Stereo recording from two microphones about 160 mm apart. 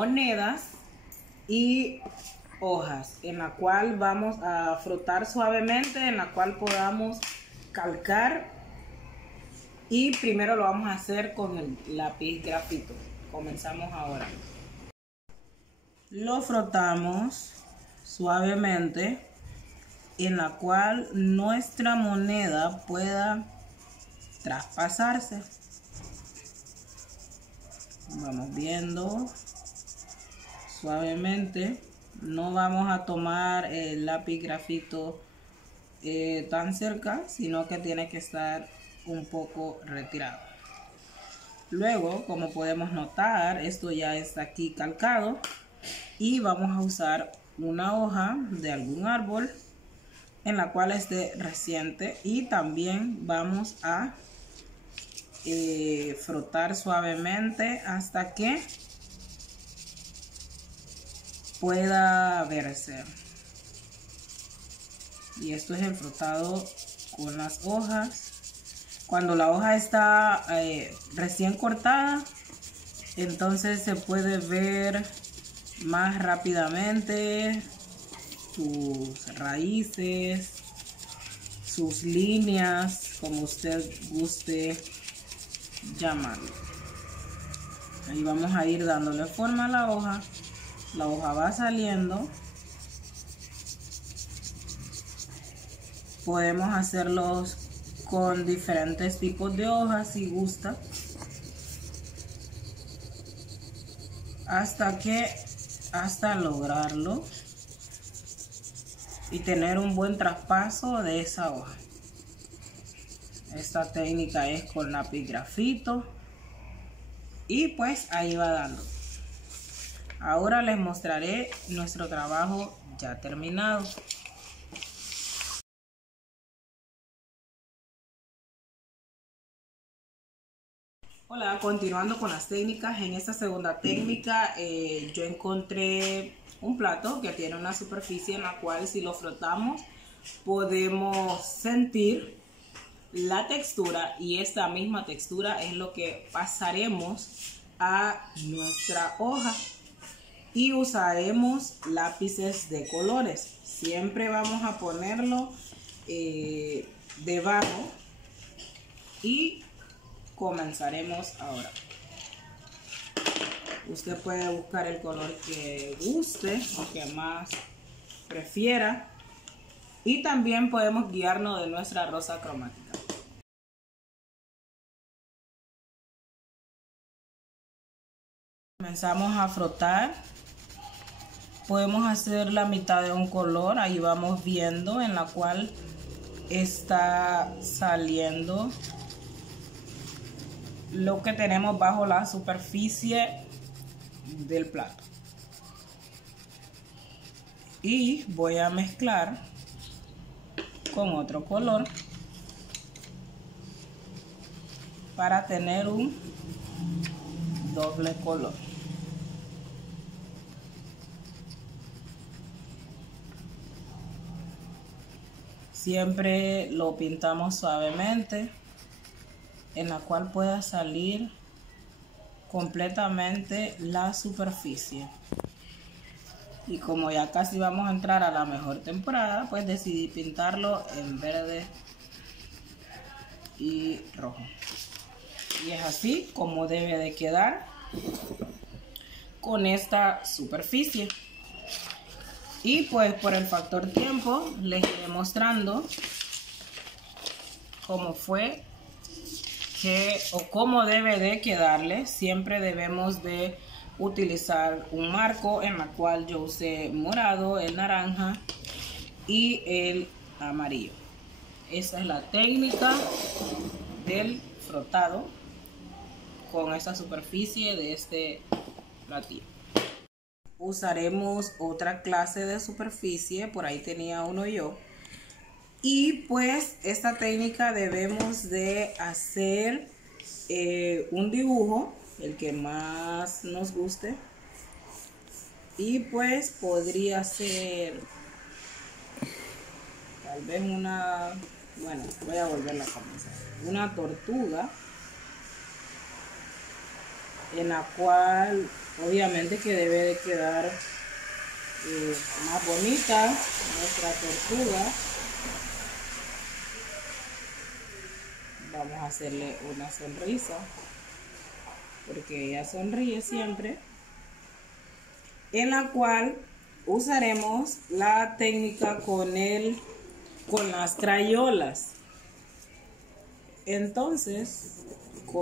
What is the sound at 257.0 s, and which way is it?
Speech, 30° right (ahead or behind).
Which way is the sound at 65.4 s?
20° right (ahead or behind).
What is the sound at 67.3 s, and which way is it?
Speech, 20° right (ahead or behind).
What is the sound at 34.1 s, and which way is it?
Speech, 5° right (ahead or behind).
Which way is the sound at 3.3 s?
15° right (ahead or behind).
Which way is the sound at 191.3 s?
10° right (ahead or behind).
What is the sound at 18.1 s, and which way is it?
Speech, 5° right (ahead or behind).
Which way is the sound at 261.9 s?
25° right (ahead or behind).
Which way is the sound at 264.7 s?
20° right (ahead or behind).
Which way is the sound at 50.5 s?
15° right (ahead or behind).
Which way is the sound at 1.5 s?
25° right (ahead or behind).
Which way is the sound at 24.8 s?
25° right (ahead or behind).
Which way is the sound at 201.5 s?
30° right (ahead or behind).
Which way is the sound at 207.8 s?
20° right (ahead or behind).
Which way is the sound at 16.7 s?
25° right (ahead or behind).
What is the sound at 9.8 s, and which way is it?
Speech, 20° right (ahead or behind).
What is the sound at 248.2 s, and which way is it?
Speech, 25° right (ahead or behind).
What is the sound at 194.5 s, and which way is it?
Speech, 15° right (ahead or behind).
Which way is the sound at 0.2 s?
20° right (ahead or behind).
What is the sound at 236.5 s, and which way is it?
A woman's voice, 30° right (ahead or behind).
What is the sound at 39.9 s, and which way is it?
Speech, 20° right (ahead or behind).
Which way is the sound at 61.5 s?
25° right (ahead or behind).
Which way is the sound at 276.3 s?
30° right (ahead or behind).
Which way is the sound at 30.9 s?
25° right (ahead or behind).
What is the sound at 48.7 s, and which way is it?
Speech, 25° right (ahead or behind).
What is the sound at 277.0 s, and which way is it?
A woman's voice, 10° right (ahead or behind).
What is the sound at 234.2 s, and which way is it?
A woman's voice, 35° right (ahead or behind).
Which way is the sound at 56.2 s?
Centre (ahead or behind).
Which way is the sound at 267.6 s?
25° right (ahead or behind).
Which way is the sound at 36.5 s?
20° right (ahead or behind).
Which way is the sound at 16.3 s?
5° right (ahead or behind).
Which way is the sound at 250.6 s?
35° right (ahead or behind).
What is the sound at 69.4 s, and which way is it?
Speech, 15° right (ahead or behind).